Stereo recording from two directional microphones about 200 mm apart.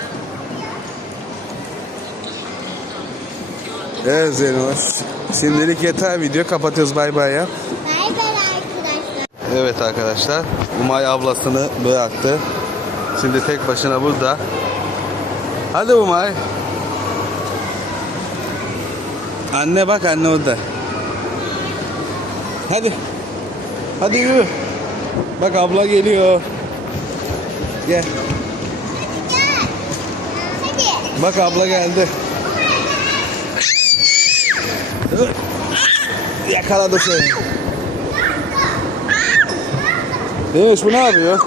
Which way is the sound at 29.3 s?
55° right (ahead or behind).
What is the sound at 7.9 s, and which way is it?
Children playing, 30° right (ahead or behind).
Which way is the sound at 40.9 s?
30° right (ahead or behind).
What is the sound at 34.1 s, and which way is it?
Music, 5° right (ahead or behind).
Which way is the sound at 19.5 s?
30° right (ahead or behind).